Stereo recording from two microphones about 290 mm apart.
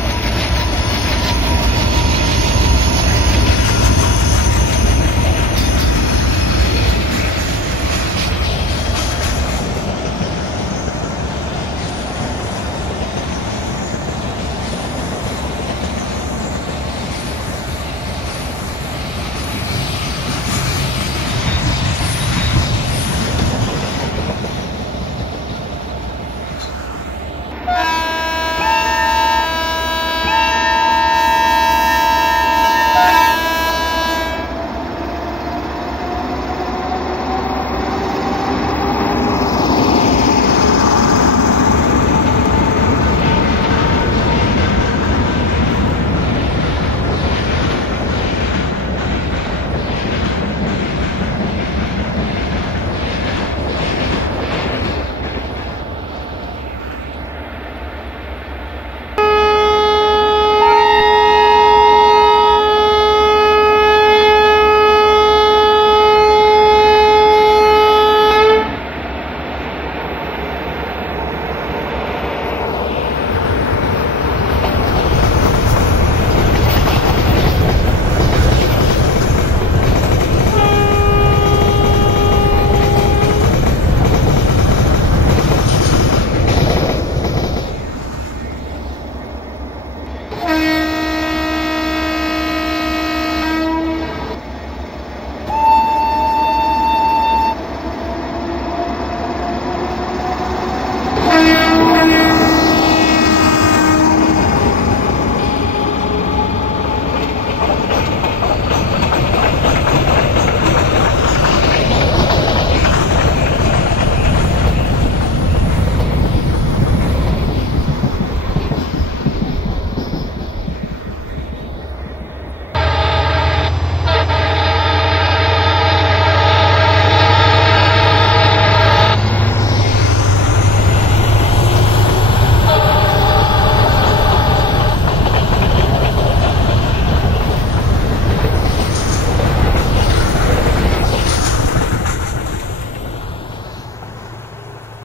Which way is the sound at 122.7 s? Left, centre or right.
Centre.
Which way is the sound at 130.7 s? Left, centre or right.
Left.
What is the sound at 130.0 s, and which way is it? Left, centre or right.
Vehicle, left.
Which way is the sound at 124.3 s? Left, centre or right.
Centre.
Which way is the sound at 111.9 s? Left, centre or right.
Centre.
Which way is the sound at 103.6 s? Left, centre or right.
Left.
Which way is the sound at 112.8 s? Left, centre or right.
Left.